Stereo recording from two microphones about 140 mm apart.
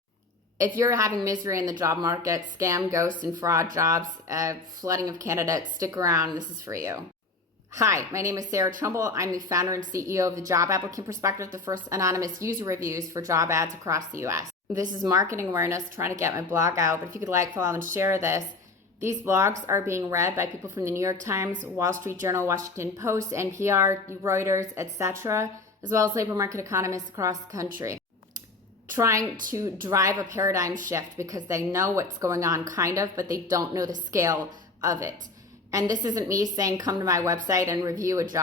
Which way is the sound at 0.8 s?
20° right (ahead or behind).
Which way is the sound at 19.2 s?
20° right (ahead or behind).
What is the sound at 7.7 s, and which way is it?
Speech, 20° right (ahead or behind).